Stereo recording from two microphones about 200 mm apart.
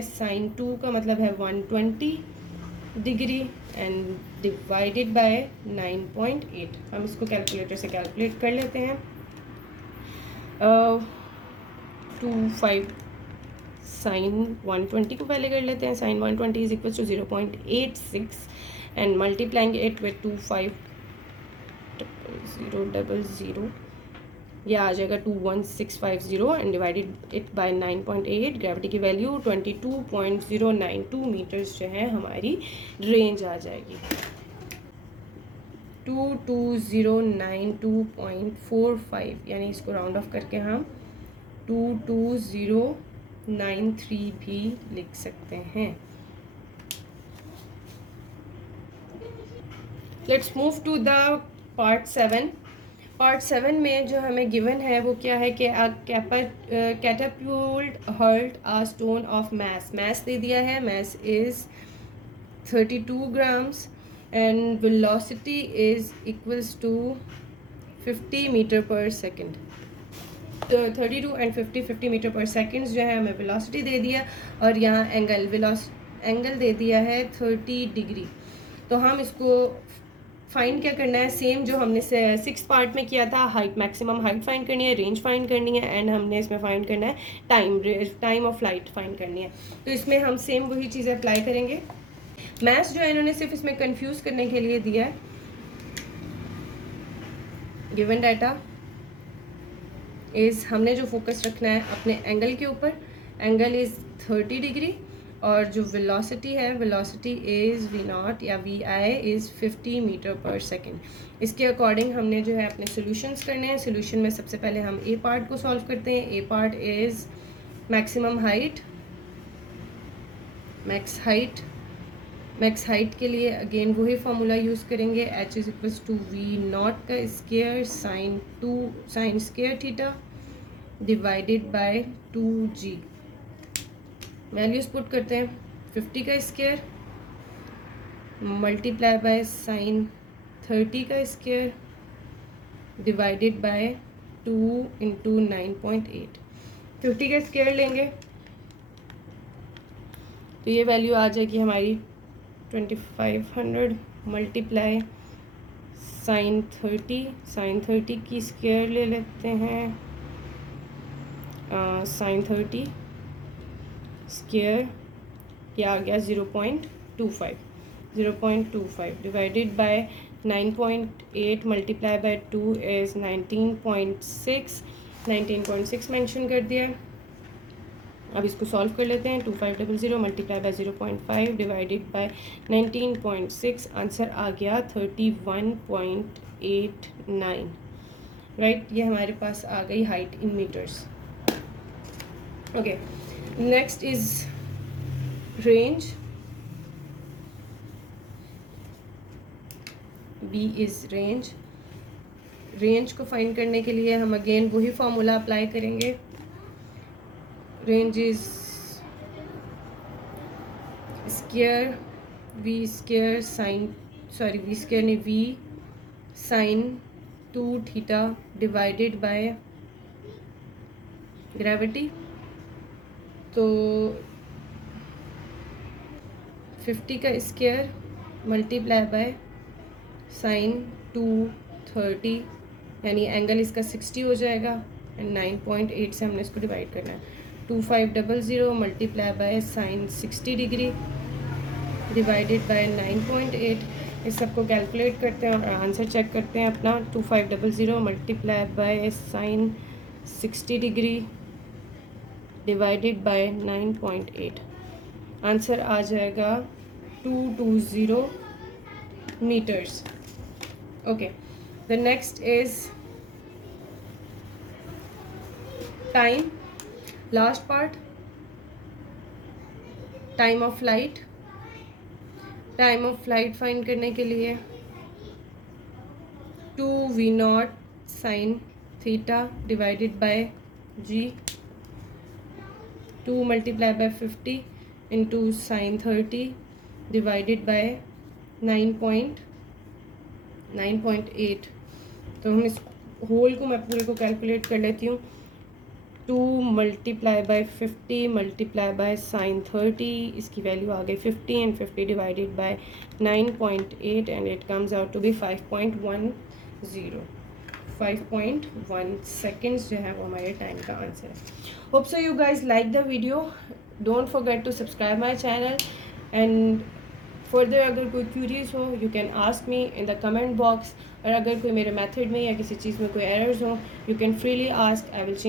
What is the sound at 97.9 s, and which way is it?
A woman's voice, 55° right (ahead or behind).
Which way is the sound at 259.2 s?
40° right (ahead or behind).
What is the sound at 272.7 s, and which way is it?
A woman's voice, 50° right (ahead or behind).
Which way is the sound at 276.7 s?
55° right (ahead or behind).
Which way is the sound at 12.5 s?
35° right (ahead or behind).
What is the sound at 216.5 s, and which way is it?
A woman's voice, 50° right (ahead or behind).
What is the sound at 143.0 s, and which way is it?
A woman's voice, 45° right (ahead or behind).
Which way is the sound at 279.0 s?
45° right (ahead or behind).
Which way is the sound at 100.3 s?
55° right (ahead or behind).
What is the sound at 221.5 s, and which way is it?
A woman's voice, 50° right (ahead or behind).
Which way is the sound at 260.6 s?
45° right (ahead or behind).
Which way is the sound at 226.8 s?
45° right (ahead or behind).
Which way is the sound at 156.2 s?
35° right (ahead or behind).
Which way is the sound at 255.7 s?
35° right (ahead or behind).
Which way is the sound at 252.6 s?
30° right (ahead or behind).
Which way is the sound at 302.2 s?
35° right (ahead or behind).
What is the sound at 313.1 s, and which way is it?
A woman's voice, 30° right (ahead or behind).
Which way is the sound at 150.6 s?
30° right (ahead or behind).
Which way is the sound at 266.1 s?
50° right (ahead or behind).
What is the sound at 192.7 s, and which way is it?
A woman's voice, 40° right (ahead or behind).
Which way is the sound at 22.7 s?
35° right (ahead or behind).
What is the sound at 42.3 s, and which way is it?
A woman's voice, 50° right (ahead or behind).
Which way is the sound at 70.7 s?
35° right (ahead or behind).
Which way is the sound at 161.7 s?
35° right (ahead or behind).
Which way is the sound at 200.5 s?
55° right (ahead or behind).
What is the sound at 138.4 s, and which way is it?
A woman's voice, 45° right (ahead or behind).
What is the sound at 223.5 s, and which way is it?
A woman's voice, 50° right (ahead or behind).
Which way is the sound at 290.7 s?
45° right (ahead or behind).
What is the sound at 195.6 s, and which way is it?
Speech, 55° right (ahead or behind).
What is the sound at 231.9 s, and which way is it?
A woman's voice, 45° right (ahead or behind).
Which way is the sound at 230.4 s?
45° right (ahead or behind).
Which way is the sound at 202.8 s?
55° right (ahead or behind).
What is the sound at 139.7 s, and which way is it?
A woman's voice, 45° right (ahead or behind).